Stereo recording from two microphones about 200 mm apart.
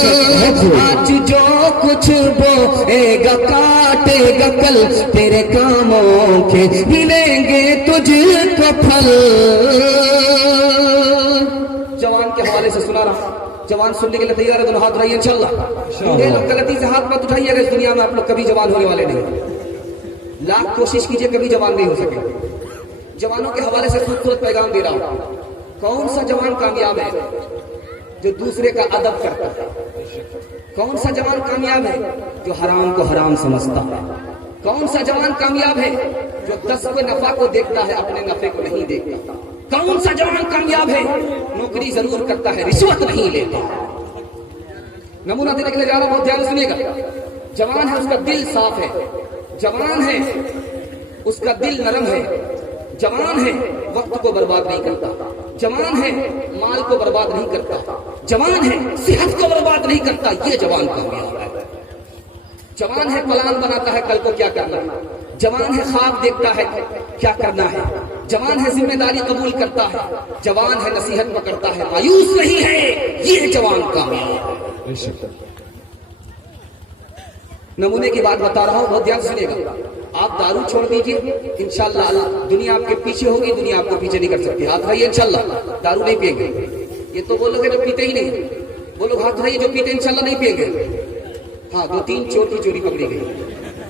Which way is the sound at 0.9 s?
45° left (ahead or behind).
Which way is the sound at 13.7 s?
45° left (ahead or behind).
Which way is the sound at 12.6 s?
45° left (ahead or behind).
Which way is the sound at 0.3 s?
45° left (ahead or behind).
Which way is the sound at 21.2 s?
45° left (ahead or behind).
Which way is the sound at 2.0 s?
45° left (ahead or behind).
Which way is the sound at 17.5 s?
45° right (ahead or behind).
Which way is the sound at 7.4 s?
45° left (ahead or behind).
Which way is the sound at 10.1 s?
50° left (ahead or behind).